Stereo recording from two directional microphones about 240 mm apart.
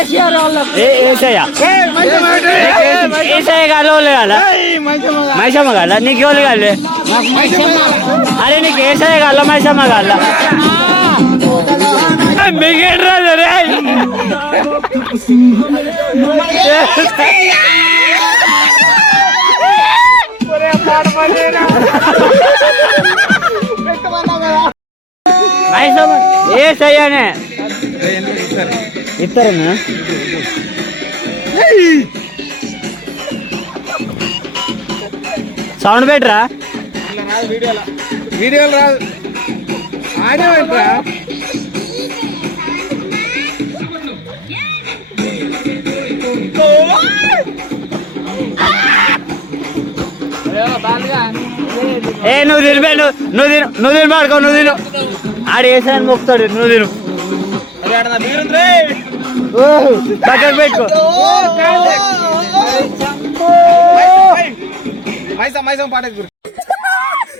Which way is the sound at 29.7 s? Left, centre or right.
Right.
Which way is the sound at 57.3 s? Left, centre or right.
Right.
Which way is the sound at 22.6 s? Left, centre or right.
Centre.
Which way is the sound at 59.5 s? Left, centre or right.
Centre.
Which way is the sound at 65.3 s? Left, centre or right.
Right.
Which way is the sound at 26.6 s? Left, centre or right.
Centre.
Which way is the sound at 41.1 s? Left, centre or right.
Right.